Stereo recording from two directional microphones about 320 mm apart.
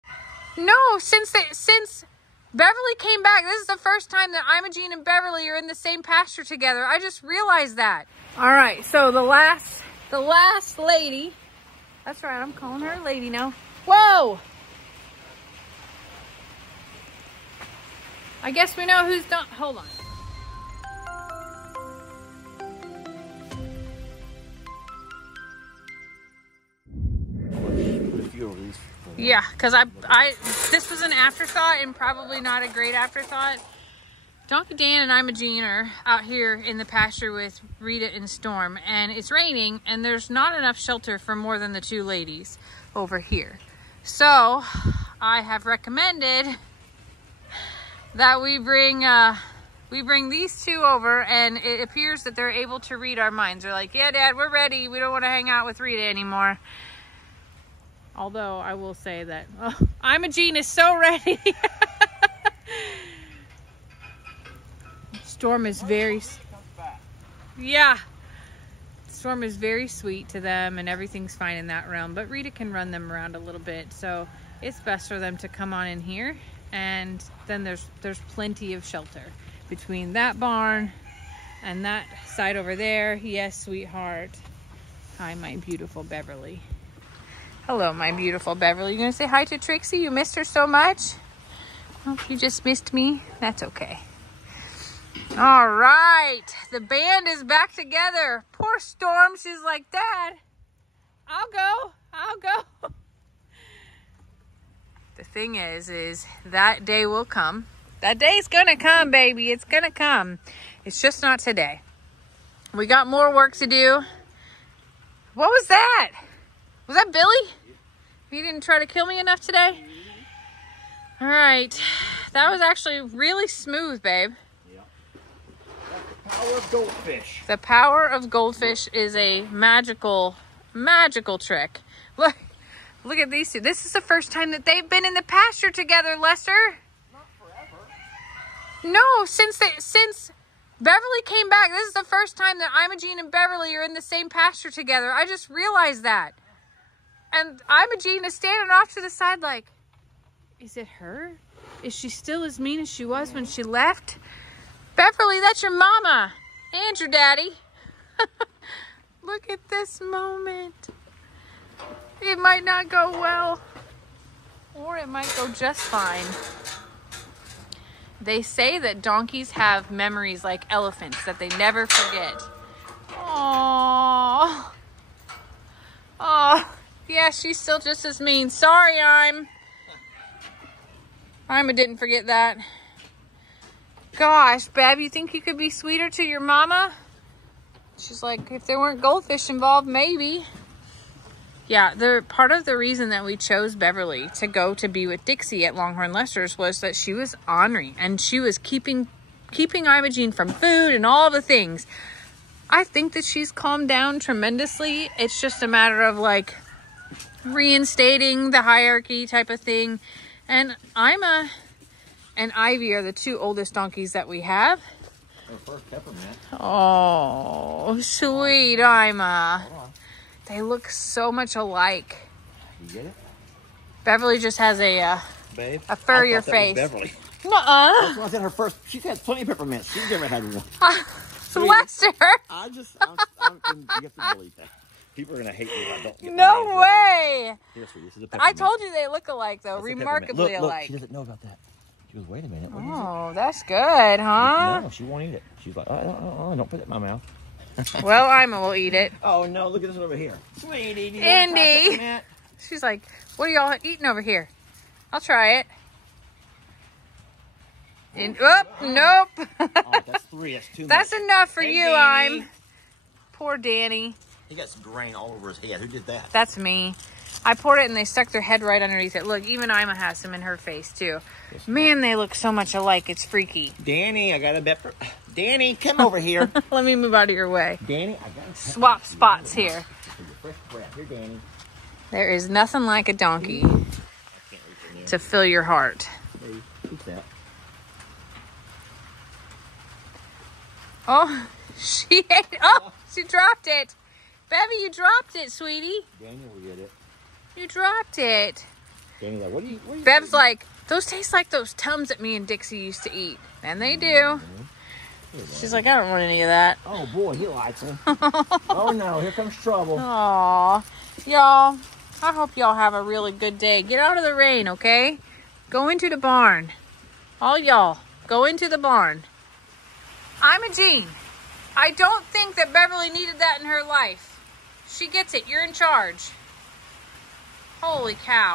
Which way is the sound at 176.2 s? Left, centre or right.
Centre.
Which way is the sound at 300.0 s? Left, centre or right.
Centre.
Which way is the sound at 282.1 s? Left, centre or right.
Centre.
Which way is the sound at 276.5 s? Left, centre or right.
Left.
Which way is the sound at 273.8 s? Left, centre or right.
Left.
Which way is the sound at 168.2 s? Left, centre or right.
Centre.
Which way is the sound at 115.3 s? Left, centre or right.
Centre.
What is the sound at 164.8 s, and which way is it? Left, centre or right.
A woman's voice, centre.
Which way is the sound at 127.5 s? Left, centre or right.
Centre.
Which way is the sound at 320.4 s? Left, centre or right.
Centre.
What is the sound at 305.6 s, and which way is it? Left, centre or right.
Speech, centre.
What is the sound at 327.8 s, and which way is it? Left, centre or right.
Speech, centre.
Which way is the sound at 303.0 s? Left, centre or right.
Left.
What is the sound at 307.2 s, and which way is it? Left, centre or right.
Speech, centre.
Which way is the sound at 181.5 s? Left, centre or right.
Centre.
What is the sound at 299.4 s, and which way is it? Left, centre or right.
Speech, right.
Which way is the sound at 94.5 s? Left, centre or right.
Centre.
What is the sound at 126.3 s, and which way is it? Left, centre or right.
Speech, right.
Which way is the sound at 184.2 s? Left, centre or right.
Centre.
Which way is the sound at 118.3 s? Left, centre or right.
Centre.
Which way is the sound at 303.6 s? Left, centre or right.
Centre.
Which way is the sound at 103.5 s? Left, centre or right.
Centre.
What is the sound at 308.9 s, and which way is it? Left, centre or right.
Speech, centre.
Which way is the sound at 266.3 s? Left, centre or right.
Centre.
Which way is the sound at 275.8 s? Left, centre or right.
Centre.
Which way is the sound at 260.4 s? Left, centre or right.
Left.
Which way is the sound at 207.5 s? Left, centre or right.
Centre.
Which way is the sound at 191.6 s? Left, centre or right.
Centre.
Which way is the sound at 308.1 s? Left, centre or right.
Centre.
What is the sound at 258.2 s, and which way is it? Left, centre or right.
Speech, centre.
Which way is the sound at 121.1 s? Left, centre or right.
Centre.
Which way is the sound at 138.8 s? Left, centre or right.
Centre.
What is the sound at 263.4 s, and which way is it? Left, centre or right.
Speech, centre.